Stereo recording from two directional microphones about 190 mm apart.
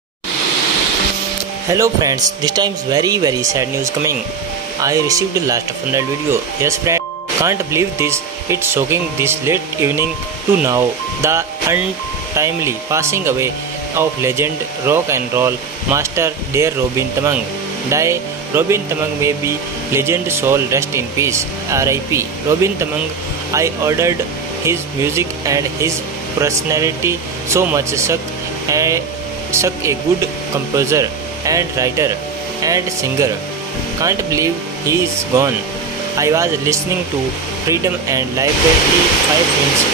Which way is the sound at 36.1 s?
15° right (ahead or behind).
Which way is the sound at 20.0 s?
15° right (ahead or behind).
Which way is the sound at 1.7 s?
15° right (ahead or behind).